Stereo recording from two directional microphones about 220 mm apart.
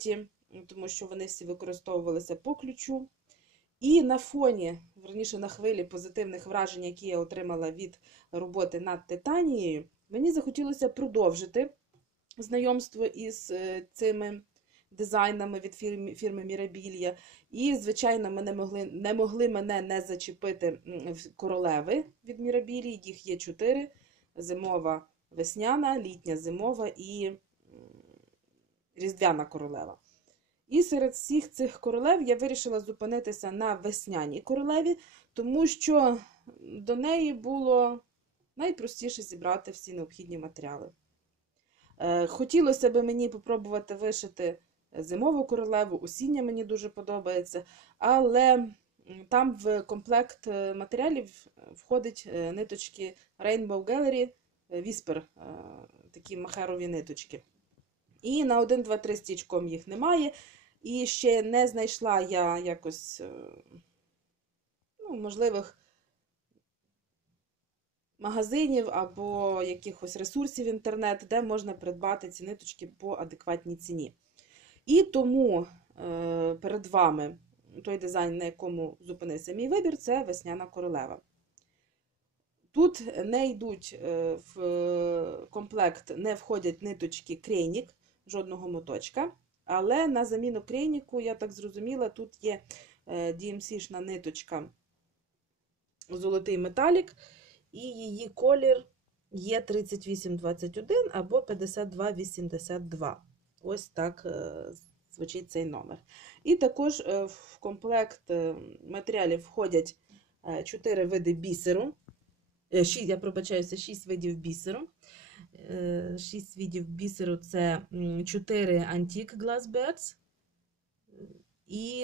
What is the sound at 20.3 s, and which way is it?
Speech, 35° right (ahead or behind).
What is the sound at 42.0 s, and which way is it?
Speech, 35° right (ahead or behind).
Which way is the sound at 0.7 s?
35° right (ahead or behind).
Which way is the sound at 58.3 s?
35° right (ahead or behind).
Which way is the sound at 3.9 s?
35° right (ahead or behind).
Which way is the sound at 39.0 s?
35° right (ahead or behind).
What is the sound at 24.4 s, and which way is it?
Speech, 40° right (ahead or behind).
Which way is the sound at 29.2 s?
35° right (ahead or behind).